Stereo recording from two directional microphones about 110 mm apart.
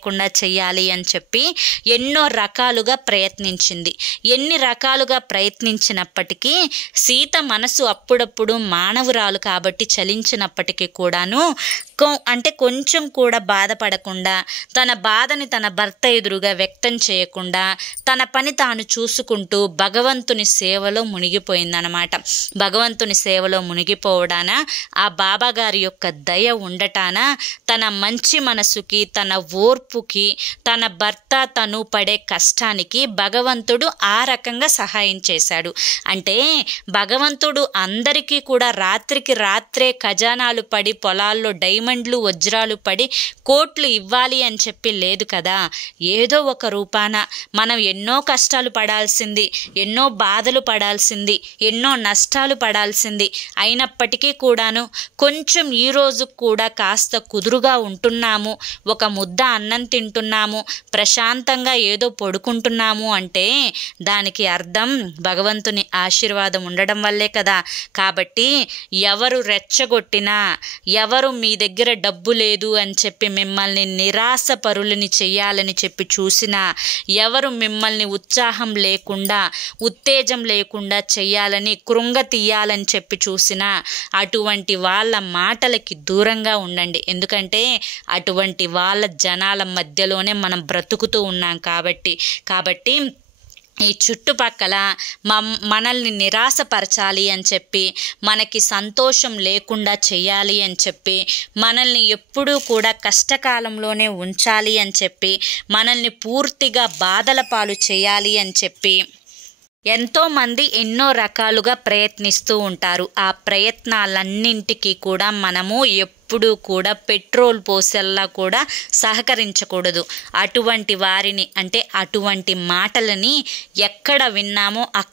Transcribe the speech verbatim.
కుండా చెయ్యాలి అని చెప్పి ఎన్నో రకాలుగా ప్రయత్నించింది. ఎన్ని రకాలుగా ప్రయత్నించినప్పటికీ సీత మనసు అప్పుడప్పుడు మానవురాలు కాబట్టి చలించినప్పటికీ కూడాను అంటే కొంచెం కూడా బాధపడకుండా తన బాధని తన భర్త ఎదురుగా వ్యక్తం చేయకుండా తన పని తాను చూసుకుంటూ భగవంతుని సేవలో మునిగిపోయిందనమాట. భగవంతుని సేవలో మునిగిపోవడాన ఆ బాబాగారి యొక్క దయ ఉండటాన తన మంచి మనసుకి తన ఓర్పుకి తన భర్త తను పడే కష్టానికి భగవంతుడు ఆ రకంగా సహాయం చేశాడు. అంటే భగవంతుడు అందరికీ కూడా రాత్రికి రాత్రే ఖజానాలు పడి పొలాల్లో డైమండ్ మండ్లు వజ్రాలు పడి కోట్లు ఇవ్వాలి అని చెప్పి లేదు కదా. ఏదో ఒక రూపాన మనం ఎన్నో కష్టాలు పడాల్సింది, ఎన్నో బాధలు పడాల్సింది, ఎన్నో నష్టాలు పడాల్సింది. అయినప్పటికీ కూడాను కొంచెం ఈ రోజు కూడా కాస్త కుదురుగా ఉంటున్నాము, ఒక ముద్ద అన్నం తింటున్నాము, ప్రశాంతంగా ఏదో పడుకుంటున్నాము అంటే దానికి అర్థం భగవంతుని ఆశీర్వాదం ఉండడం వల్లే కదా. కాబట్టి ఎవరు రెచ్చగొట్టినా, ఎవరు మీ దగ్గర డబ్బు లేదు అని చెప్పి మిమ్మల్ని నిరాశ పరులని చెయ్యాలని చెప్పి చూసినా, ఎవరు మిమ్మల్ని ఉత్సాహం లేకుండా ఉత్తేజం లేకుండా చెయ్యాలని కృంగ తీయాలని చెప్పి చూసినా అటువంటి వాళ్ళ మాటలకి దూరంగా ఉండండి. ఎందుకంటే అటువంటి వాళ్ళ జనాల మధ్యలోనే మనం బ్రతుకుతూ ఉన్నాం కాబట్టి కాబట్టి ఈ చుట్టుపక్కల మనల్ని నిరాశపరచాలి అని చెప్పి, మనకి సంతోషం లేకుండా చేయాలి అని చెప్పి, మనల్ని ఎప్పుడూ కూడా కష్టకాలంలోనే ఉంచాలి అని చెప్పి, మనల్ని పూర్తిగా బాధల పాలు చేయాలి అని చెప్పి ఎంతోమంది ఎన్నో రకాలుగా ప్రయత్నిస్తూ ఉంటారు. ఆ ప్రయత్నాలన్నింటికి కూడా మనము ఎప్పుడూ కూడా పెట్రోల్ పోసేలా కూడా సహకరించకూడదు. అటువంటి వారిని అంటే అటువంటి మాటలని ఎక్కడ విన్నామో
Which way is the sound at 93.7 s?
20° right (ahead or behind).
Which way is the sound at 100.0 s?
20° right (ahead or behind).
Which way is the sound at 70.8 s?
5° right (ahead or behind).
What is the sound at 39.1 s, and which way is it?
A woman's voice, 15° left (ahead or behind).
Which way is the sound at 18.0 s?
15° left (ahead or behind).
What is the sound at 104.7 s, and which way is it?
Speech, 10° right (ahead or behind).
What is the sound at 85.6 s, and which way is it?
A woman's voice, 5° right (ahead or behind).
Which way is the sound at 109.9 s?
25° right (ahead or behind).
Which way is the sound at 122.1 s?
25° right (ahead or behind).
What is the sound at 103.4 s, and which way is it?
A woman's voice, 20° left (ahead or behind).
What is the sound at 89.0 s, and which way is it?
A woman's voice, 10° right (ahead or behind).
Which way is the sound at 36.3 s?
20° right (ahead or behind).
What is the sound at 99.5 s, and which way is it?
Speech, 30° right (ahead or behind).